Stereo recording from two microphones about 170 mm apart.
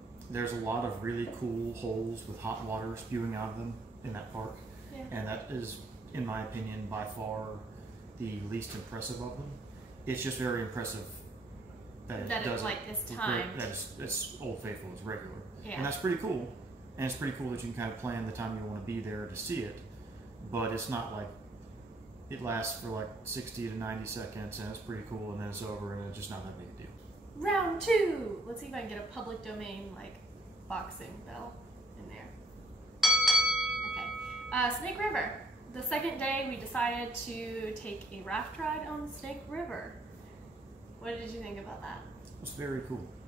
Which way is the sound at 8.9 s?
15° right (ahead or behind).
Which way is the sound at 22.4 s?
15° right (ahead or behind).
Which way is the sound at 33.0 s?
5° right (ahead or behind).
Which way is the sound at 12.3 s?
10° left (ahead or behind).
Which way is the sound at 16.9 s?
15° right (ahead or behind).